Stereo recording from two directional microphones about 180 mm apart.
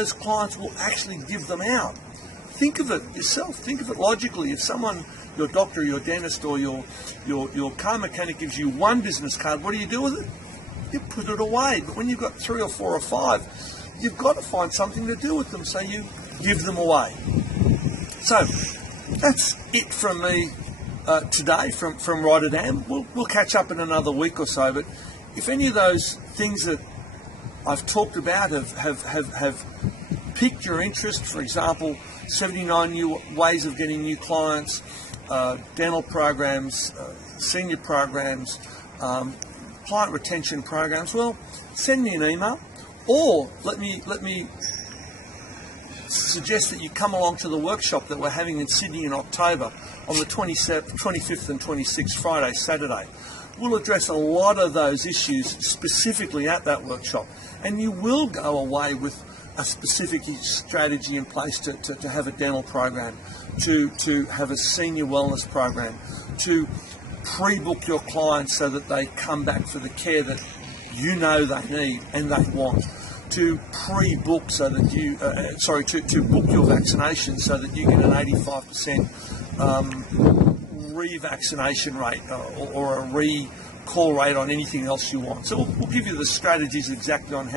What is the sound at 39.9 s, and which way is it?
Speech, 10° left (ahead or behind).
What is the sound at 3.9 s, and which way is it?
Speech, 15° left (ahead or behind).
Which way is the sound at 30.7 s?
5° left (ahead or behind).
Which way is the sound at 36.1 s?
20° left (ahead or behind).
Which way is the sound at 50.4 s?
15° left (ahead or behind).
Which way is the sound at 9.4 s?
15° left (ahead or behind).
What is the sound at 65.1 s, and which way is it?
Speech, centre (ahead or behind).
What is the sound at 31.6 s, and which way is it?
Speech, 15° left (ahead or behind).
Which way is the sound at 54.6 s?
25° left (ahead or behind).